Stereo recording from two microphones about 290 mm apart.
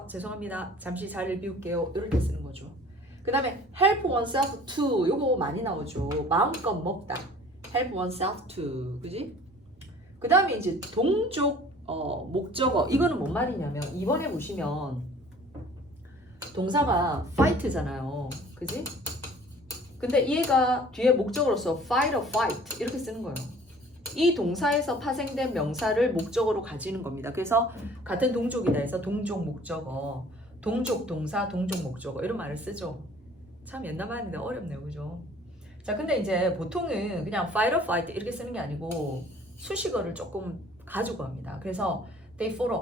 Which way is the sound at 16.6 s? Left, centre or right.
Centre.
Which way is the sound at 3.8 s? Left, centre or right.
Centre.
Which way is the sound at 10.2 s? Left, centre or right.
Centre.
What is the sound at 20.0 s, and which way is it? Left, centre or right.
Speech, centre.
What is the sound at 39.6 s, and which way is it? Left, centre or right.
A woman's voice, centre.